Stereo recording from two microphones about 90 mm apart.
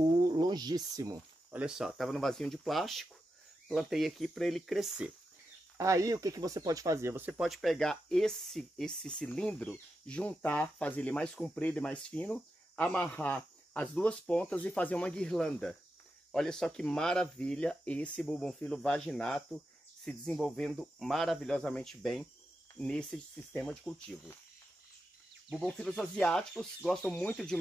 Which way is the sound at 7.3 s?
Centre (ahead or behind).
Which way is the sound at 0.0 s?
45° right (ahead or behind).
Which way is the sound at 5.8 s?
35° right (ahead or behind).